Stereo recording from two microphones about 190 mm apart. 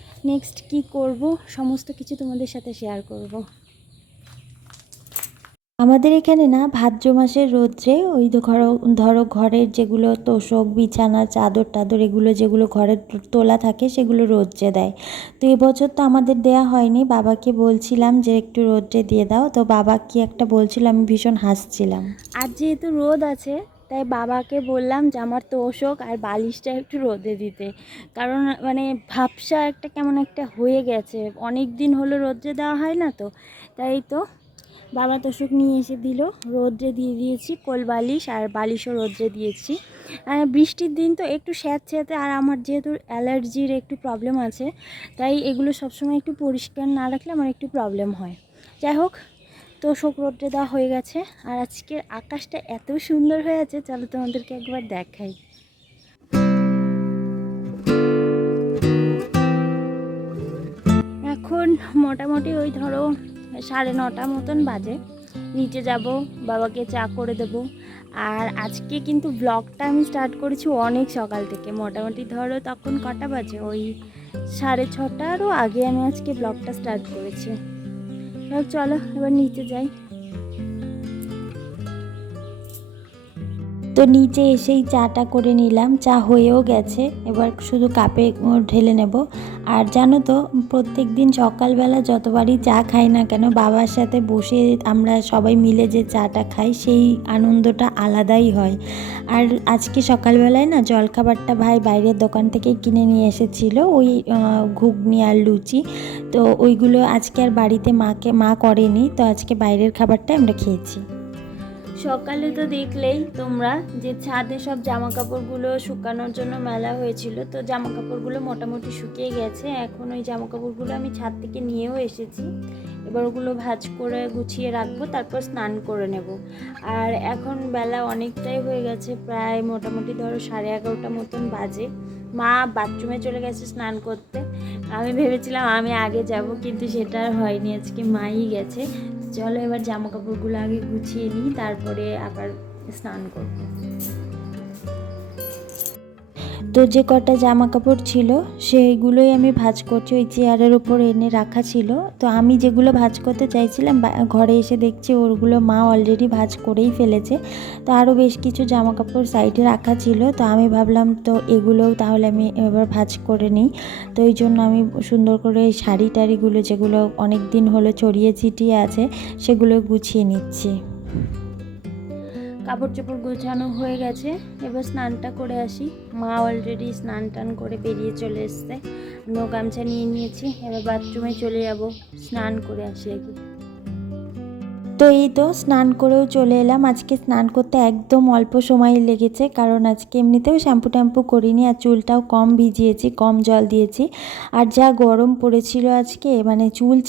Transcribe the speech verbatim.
Next কি করব সমস্ত কিছু তোমাদের সাথে শেয়ার করব। আমাদের এখানে না ভাদ্র মাসের রৌদ্রে ওই ধরো ধরো ঘরের যেগুলো তোষক বিছানা চাদর টাদর এগুলো যেগুলো ঘরে তোলা থাকে সেগুলো রৌদ্রে দেয়। তো এবছর তো আমাদের দেয়া হয়নি, বাবাকে বলছিলাম যে একটু রৌদ্রে দিয়ে দাও, তো বাবা কি একটা বলছিল আমি ভীষণ হাসছিলাম। আর যেহেতু রোদ আছে তাই বাবাকে বললাম যে আমার তোষক আর বালিশটা একটু রোদে দিতে, কারণ মানে ভাবসা একটা কেমন একটা হয়ে গেছে, অনেক দিন হলো রোদ্রে দেওয়া হয় না, তো তাই তো বাবা তোষক নিয়ে এসে দিল, রোদ্রে দিয়ে দিয়েছি, কোল বালিশ আর বালিশও রোদ্রে দিয়েছি। বৃষ্টির দিন তো একটু স্যাঁতস্যাঁতে, আর আমার যেহেতু অ্যালার্জির একটু প্রবলেম আছে তাই এগুলো সবসময় একটু পরিষ্কার না রাখলে আমার একটু প্রবলেম হয়। যাই হোক তোষক রোদ্রে দেওয়া হয়ে গেছে, আর আজকের আকাশটা এত সুন্দর হয়েছে, চলো তোমাদেরকে একবার দেখাই। এখন মোটামুটি ওই ধরো সাড়ে নটা মতন বাজে, নিচে যাব, বাবাকে চা করে দেব। আর আজকে কিন্তু ব্লগটা আমি স্টার্ট করেছি অনেক সকাল থেকে, মোটামুটি ধরো তখন কটা বাজে ওই সাড়ে ছটারও আগে আমি আজকে ব্লগটা স্টার্ট করেছি। চলো এবার নিচে যাই। তো নিচে এসেই চাটা করে নিলাম, চা হয়েও গেছে, এবার শুধু কাপে ঢেলে নেব। আর জানো তো প্রত্যেক দিন সকালবেলা যতবারই চা খাই না কেন বাবার সাথে বসে আমরা সবাই মিলে যে চাটা খাই সেই আনন্দটা আলাদাই হয়। আর আজকে সকালবেলায় না জলখাবারটা ভাই বাইরের দোকান থেকে কিনে নিয়ে এসেছিল, ওই ঘুগনি আর লুচি, তো ওইগুলো আজকে আর বাড়িতে মাকে মা করেনি, তো আজকে বাইরের খাবারটা আমরা খেয়েছি। সকালে তো দেখলেই তোমরা যে ছাদে সব জামা কাপড়গুলো শুকানোর জন্য মেলা হয়েছিল, তো জামা কাপড়গুলো মোটামুটি শুকিয়ে গেছে। এখন ওই জামা কাপড়গুলো আমি ছাদ থেকে নিয়েও এসেছি, এবার ওগুলো ভাঁজ করে গুছিয়ে রাখবো, তারপর স্নান করে নেব। আর এখন বেলা অনেকটাই হয়ে গেছে, প্রায় মোটামুটি ধরো সাড়ে এগারোটা মতন বাজে। মা বাথরুমে চলে গেছে স্নান করতে, আমি ভেবেছিলাম আমি আগে যাব, কিন্তু সেটা আর হয়নি, আজকে মাই গেছে। চলো এবার জামা কাপড়গুলো আগে গুছিয়ে নিই, তারপরে আবার স্নান করব। তো যে কটা জামা কাপড় ছিল সেইগুলোই আমি ভাঁজ করছি, ওই চেয়ারের ওপর এনে রাখা ছিল। তো আমি যেগুলো ভাঁজ করতে চাইছিলাম ঘরে এসে দেখছি ওগুলো মা অলরেডি ভাঁজ করেই ফেলেছে। তো আরও বেশ কিছু জামা কাপড় সাইডে রাখা ছিল, তো আমি ভাবলাম তো এগুলোও তাহলে আমি এবার ভাঁজ করে নিই। তো এই জন্য আমি সুন্দর করে এই শাড়ি টাড়িগুলো যেগুলো অনেক দিন হলো ছড়িয়ে ছিটিয়ে আছে সেগুলো গুছিয়ে নিচ্ছি। কাপড় চোপড় গোছানো হয়ে গেছে, এবার স্নানটা করে আসি। মা অলরেডি স্নান টান করে বেরিয়ে চলে এসছে, নো গামছা নিয়ে নিয়েছি, এবার বাথরুমে চলে যাব, স্নান করে আসি আগে। তো এই তো স্নান করেও চলে এলাম। আজকে স্নান করতে একদম অল্প সময় লেগেছে, কারণ আজকে এমনিতেও শ্যাম্পু ট্যাম্পু করিনি, আর চুলটাও কম ভিজিয়েছি, কম জল দিয়েছি। আর যা গরম পড়েছিল আজকে, মানে চুল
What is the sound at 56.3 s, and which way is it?
Music, centre (ahead or behind).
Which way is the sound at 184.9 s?
35° right (ahead or behind).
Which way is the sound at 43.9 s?
Centre (ahead or behind).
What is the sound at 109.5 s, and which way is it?
A woman's voice, 45° right (ahead or behind).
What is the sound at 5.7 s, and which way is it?
Speech, 35° right (ahead or behind).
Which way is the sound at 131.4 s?
Centre (ahead or behind).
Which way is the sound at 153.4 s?
40° right (ahead or behind).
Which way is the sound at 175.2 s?
Centre (ahead or behind).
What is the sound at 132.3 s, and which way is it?
A woman's voice, centre (ahead or behind).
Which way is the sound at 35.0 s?
35° left (ahead or behind).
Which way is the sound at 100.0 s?
40° right (ahead or behind).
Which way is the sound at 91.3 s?
30° right (ahead or behind).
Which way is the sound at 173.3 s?
Centre (ahead or behind).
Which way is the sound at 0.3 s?
5° right (ahead or behind).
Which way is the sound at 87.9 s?
45° right (ahead or behind).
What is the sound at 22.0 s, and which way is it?
Speech, centre (ahead or behind).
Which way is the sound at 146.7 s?
35° right (ahead or behind).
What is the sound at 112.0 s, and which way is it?
Speech, 5° right (ahead or behind).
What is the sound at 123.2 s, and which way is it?
Speech, centre (ahead or behind).